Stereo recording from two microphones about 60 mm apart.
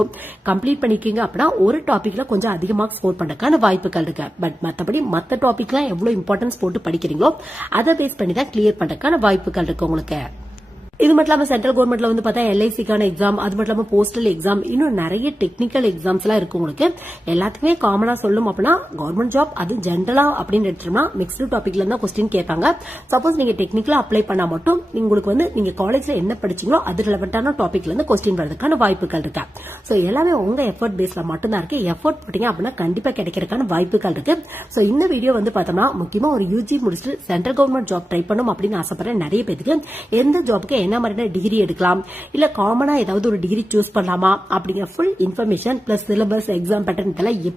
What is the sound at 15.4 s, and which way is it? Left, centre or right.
A woman's voice, right.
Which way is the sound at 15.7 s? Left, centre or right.
Centre.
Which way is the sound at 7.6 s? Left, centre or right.
Right.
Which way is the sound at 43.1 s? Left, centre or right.
Centre.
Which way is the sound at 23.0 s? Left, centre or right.
Right.